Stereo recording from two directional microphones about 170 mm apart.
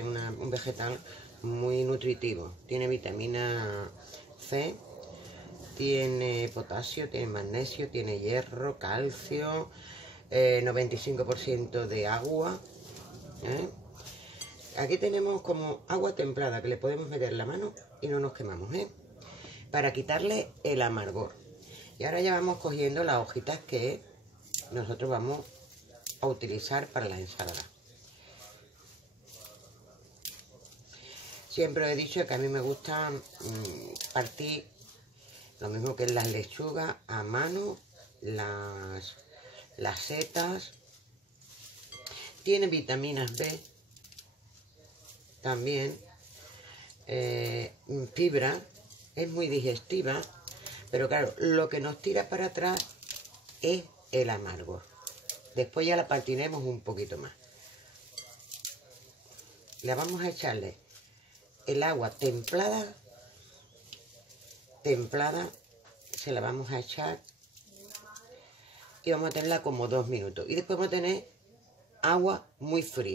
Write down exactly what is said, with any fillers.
Una, un vegetal muy nutritivo. Tiene vitamina C, tiene potasio, tiene magnesio, tiene hierro, calcio, eh, noventa y cinco por ciento de agua. ¿eh? Aquí tenemos como agua templada que le podemos meter la mano y no nos quemamos, ¿eh? para quitarle el amargor. Y ahora ya vamos cogiendo las hojitas que nosotros vamos a utilizar para la ensalada. Siempre he dicho que a mí me gusta mmm, partir lo mismo que las lechugas a mano, las, las setas. Tiene vitaminas B también, eh, fibra, es muy digestiva, pero claro, lo que nos tira para atrás es el amargor. Después ya la partiremos un poquito más. Le vamos a echarle el agua templada, templada, se la vamos a echar y vamos a tenerla como dos minutos. Y después vamos a tener agua muy fría.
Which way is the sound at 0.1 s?
35° right (ahead or behind).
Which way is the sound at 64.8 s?
35° right (ahead or behind).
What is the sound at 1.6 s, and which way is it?
Speech, 35° right (ahead or behind).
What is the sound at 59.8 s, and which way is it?
Speech, 35° right (ahead or behind).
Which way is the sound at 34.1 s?
35° right (ahead or behind).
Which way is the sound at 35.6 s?
35° right (ahead or behind).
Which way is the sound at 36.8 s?
35° right (ahead or behind).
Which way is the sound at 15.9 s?
35° right (ahead or behind).